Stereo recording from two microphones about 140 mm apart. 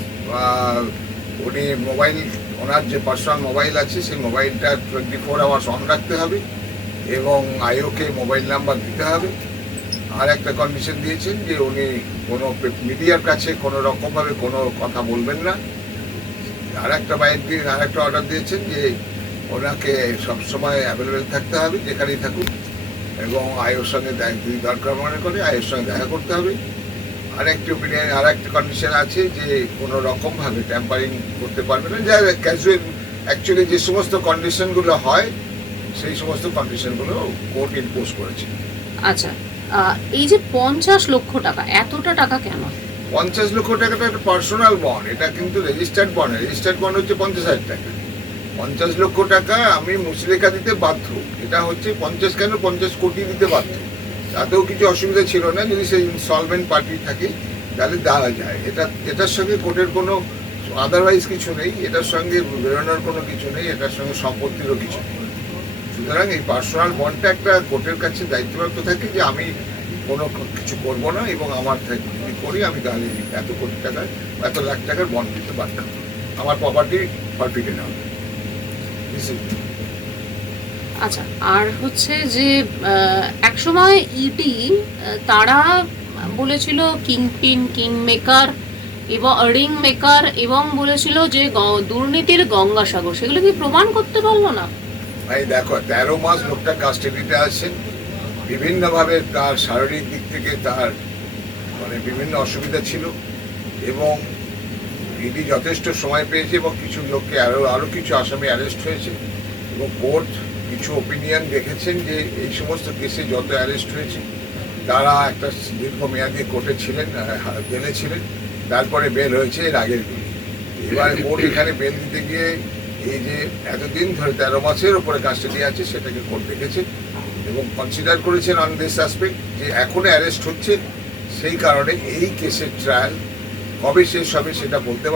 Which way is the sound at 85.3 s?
30° right (ahead or behind).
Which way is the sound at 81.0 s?
30° right (ahead or behind).